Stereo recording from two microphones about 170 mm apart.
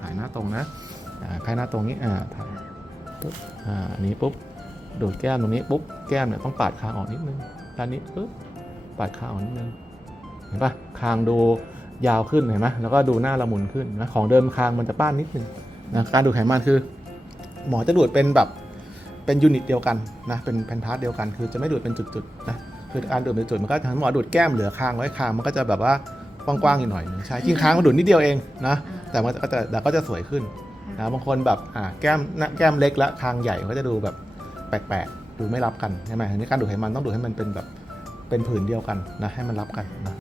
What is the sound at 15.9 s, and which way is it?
A man's voice, 20° right (ahead or behind).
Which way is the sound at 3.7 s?
Centre (ahead or behind).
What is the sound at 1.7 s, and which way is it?
A man's voice, 15° right (ahead or behind).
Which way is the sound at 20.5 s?
10° right (ahead or behind).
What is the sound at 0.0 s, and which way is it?
Speech, 15° right (ahead or behind).